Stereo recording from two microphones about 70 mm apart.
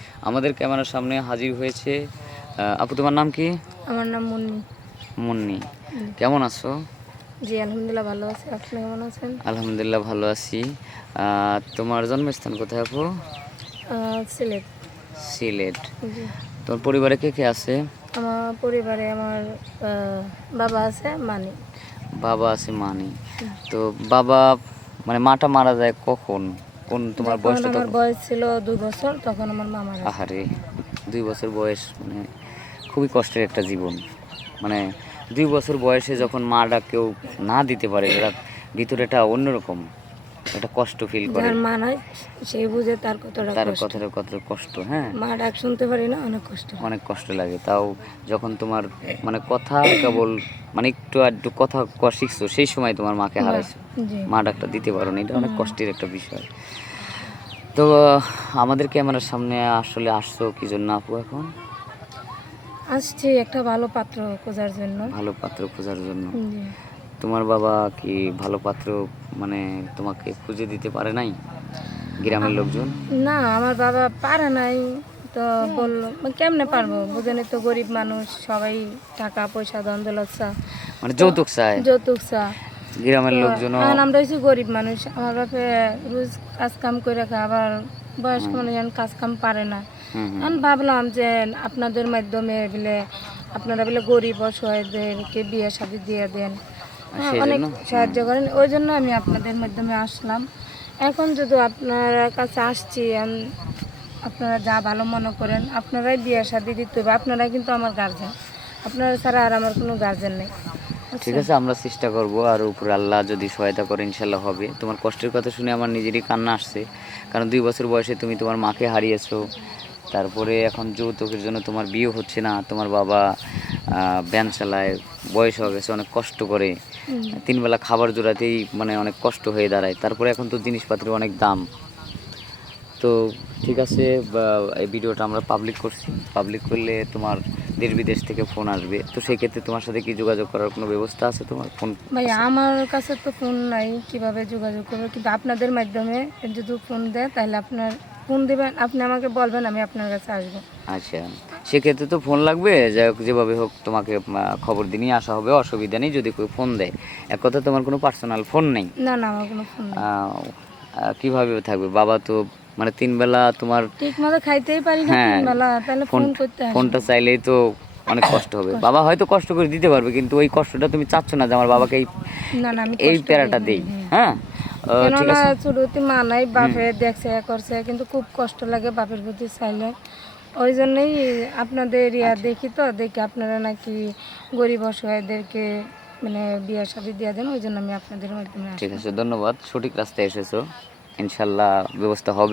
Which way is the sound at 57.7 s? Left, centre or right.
Centre.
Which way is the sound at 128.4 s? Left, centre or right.
Centre.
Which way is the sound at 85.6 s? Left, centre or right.
Right.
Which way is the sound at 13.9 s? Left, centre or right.
Right.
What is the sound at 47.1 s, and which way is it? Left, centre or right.
Speech, centre.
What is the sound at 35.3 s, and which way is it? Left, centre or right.
Speech, right.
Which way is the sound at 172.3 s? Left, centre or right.
Centre.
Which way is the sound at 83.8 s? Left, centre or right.
Right.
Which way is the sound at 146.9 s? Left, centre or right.
Right.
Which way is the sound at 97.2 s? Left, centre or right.
Centre.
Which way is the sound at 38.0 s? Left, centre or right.
Right.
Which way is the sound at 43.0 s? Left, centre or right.
Right.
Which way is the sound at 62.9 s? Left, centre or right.
Right.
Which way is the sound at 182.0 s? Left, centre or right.
Right.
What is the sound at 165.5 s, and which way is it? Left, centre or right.
Speech, right.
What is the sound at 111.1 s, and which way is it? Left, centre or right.
Speech, centre.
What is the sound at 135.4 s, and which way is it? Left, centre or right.
Speech, right.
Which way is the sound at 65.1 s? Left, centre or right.
Right.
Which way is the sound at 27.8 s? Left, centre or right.
Right.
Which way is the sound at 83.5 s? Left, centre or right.
Centre.